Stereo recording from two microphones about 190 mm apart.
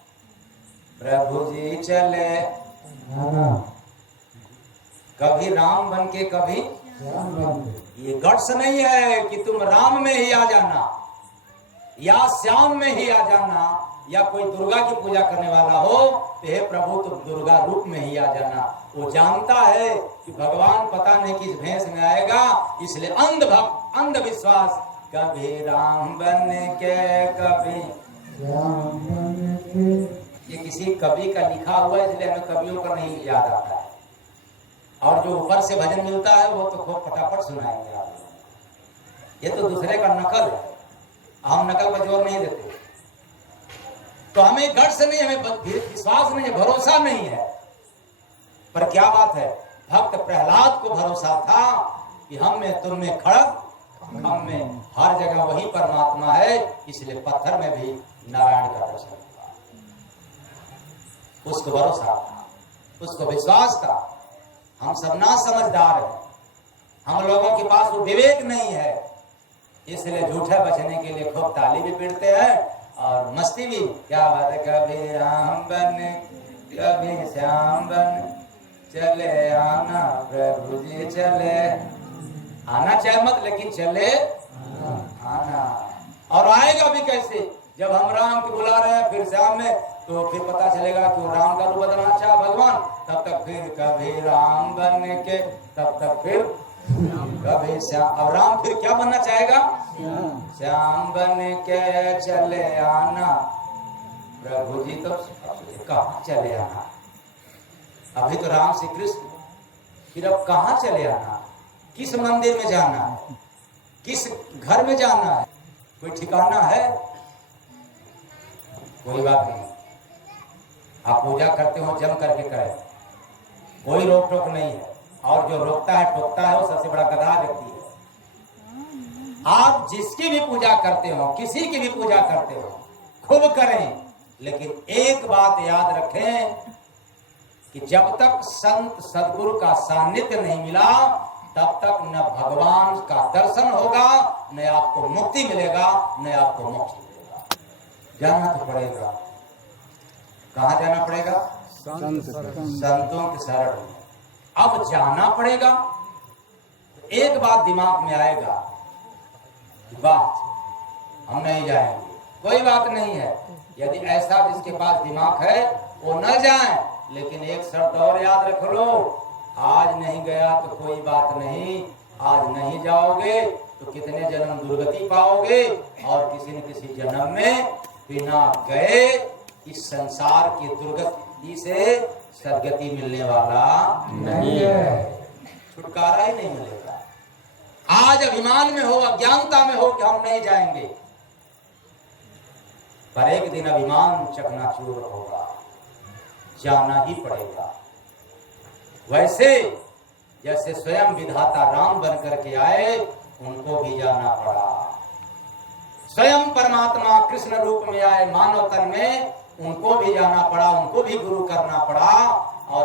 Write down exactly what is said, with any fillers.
प्रभु जी चले कभी राम बन के कभी राम बन के। ये गट्स नहीं है कि तुम राम में ही आ जाना या श्याम में ही आ जाना या कोई दुर्गा की पूजा करने वाला हो तो हे प्रभु तुम दुर्गा रूप में ही आ जाना। वो जानता है कि भगवान पता नहीं किस भेष में आएगा, इसलिए अंध भक्त अंधविश्वास कभी राम बन के कभी राम बन के। ये किसी कवि का लिखा हुआ है इसलिए हमें कवियों का नहीं याद आता है, और जो ऊपर से भजन मिलता है वो तो खूब फटाफट सुनाएंगे आप। ये तो दूसरे का नकल है, हम नकल पर जोर नहीं देते। तो हमें गट्स नहीं, हमें विश्वास नहीं है, भरोसा नहीं है। पर क्या बात है, भक्त प्रहलाद को भरोसा था कि हम में तुम में खड़ग, हम में हर जगह वही परमात्मा है, इसलिए पत्थर में भी नारायण का दर्शन हुआ। उसको भरोसा था, उसको विश्वास था। हम सब ना समझदार हैं, हम लोगों के पास वो विवेक नहीं है, इसलिए झूठे बचने के लिए खूब ताली भी पीटते हैं और मस्ती भी। क्या बात है, कभी राम बन कभी श्याम बन चले आना प्रभु जी चले आना, चाहे मत लेकिन चले आना। और आएगा भी कैसे, जब हम राम को बुला रहे हैं फिर श्याम में, तो फिर पता चलेगा कि वो राम का रूप बदलना चाहे भगवान, तब तक फिर कभी राम बन के, तब तक फिर कभी श्याम। अब राम फिर क्या बनना चाहेगा, श्याम बन के चले आना प्रभु जी। तो कहाँ चले आना, अभी तो राम श्री कृष्ण, फिर अब कहाँ चले आना, किस मंदिर में जाना है, किस घर में जाना है, कोई ठिकाना है? कोई बात नहीं, आप पूजा करते हो जम करके करें, कोई रोक टोक नहीं है। और जो रोकता है टोकता है वो सबसे बड़ा गधा व्यक्ति है। आप जिसकी भी पूजा करते हो, किसी की भी पूजा करते हो, खूब करें, लेकिन एक बात याद रखें कि जब तक संत सद्गुरु का सानिध्य नहीं मिला तब तक न भगवान का दर्शन होगा, न आपको मुक्ति मिलेगा, न आपको मोक्ष मिलेगा। जाना तो पड़ेगा, कहाँ जाना पड़ेगा, संत संतों के शरण में। अब जाना पड़ेगा तो एक बात दिमाग में आएगा, बात हम नहीं जाएंगे, कोई बात नहीं है। यदि ऐसा जिसके पास दिमाग है वो न जाए, लेकिन एक शर्त और याद रख लो, आज नहीं गया तो कोई बात नहीं, आज नहीं जाओगे तो कितने जन्म दुर्गति पाओगे, और किसी न किसी जन्म में बिना गए इस संसार की दुर्गति से सदगति मिलने वाला नहीं है, छुटकारा ही नहीं मिलेगा। आज अभिमान में हो, अज्ञानता में हो कि हम नहीं जाएंगे, पर एक दिन अभिमान चकनाचूर होगा, जाना ही पड़ेगा। वैसे जैसे स्वयं विधाता राम बन करके आए, उनको भी जाना पड़ा। स्वयं परमात्मा कृष्ण रूप में आए मानव तन में, उनको भी जाना पड़ा, उनको भी गुरु करना पड़ा।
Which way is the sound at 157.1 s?
60° left (ahead or behind).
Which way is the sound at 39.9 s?
60° left (ahead or behind).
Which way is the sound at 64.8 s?
60° left (ahead or behind).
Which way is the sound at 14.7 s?
60° left (ahead or behind).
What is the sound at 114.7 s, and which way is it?
A man's voice, 60° left (ahead or behind).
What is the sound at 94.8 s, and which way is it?
A man's voice, 60° left (ahead or behind).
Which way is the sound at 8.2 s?
55° left (ahead or behind).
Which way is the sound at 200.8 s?
60° left (ahead or behind).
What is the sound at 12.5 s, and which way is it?
A man's voice, 60° left (ahead or behind).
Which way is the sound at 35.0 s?
60° left (ahead or behind).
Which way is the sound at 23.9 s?
60° left (ahead or behind).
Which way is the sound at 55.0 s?
60° left (ahead or behind).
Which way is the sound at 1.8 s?
55° left (ahead or behind).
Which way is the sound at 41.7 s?
60° left (ahead or behind).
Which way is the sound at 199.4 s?
60° left (ahead or behind).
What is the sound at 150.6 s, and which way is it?
A man's voice, 60° left (ahead or behind).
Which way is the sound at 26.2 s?
60° left (ahead or behind).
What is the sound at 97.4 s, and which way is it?
A man's voice, 60° left (ahead or behind).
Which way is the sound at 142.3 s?
60° left (ahead or behind).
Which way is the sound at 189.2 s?
60° left (ahead or behind).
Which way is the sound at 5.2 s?
60° left (ahead or behind).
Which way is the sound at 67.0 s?
60° left (ahead or behind).